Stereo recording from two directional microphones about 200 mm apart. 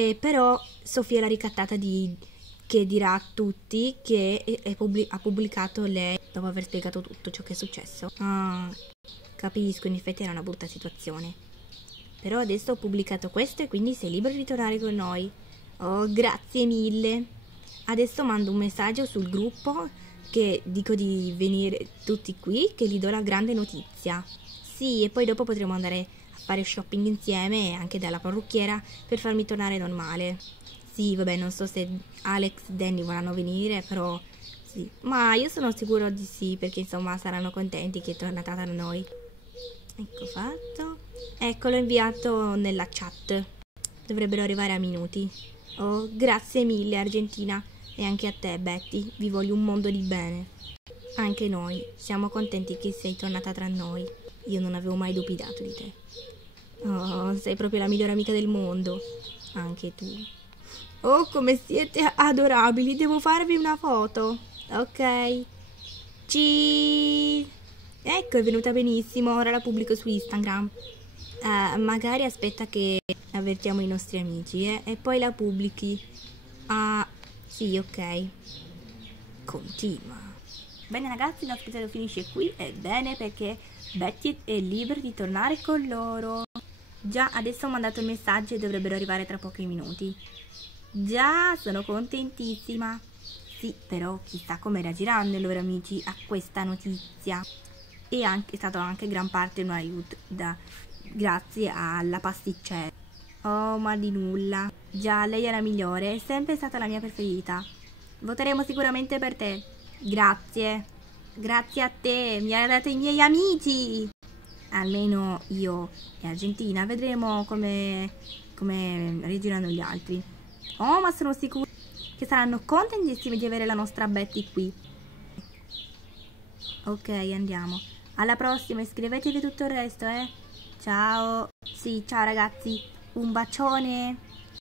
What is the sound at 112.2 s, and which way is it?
Speech, 15° right (ahead or behind).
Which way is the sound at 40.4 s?
10° right (ahead or behind).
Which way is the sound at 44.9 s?
15° right (ahead or behind).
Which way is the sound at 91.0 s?
15° right (ahead or behind).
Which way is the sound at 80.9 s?
10° right (ahead or behind).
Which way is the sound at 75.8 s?
40° right (ahead or behind).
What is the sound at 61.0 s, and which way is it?
A woman's voice, 15° right (ahead or behind).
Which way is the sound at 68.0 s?
10° right (ahead or behind).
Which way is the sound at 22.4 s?
15° right (ahead or behind).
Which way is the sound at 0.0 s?
15° right (ahead or behind).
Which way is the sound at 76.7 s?
15° right (ahead or behind).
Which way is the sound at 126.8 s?
15° right (ahead or behind).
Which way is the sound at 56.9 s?
15° right (ahead or behind).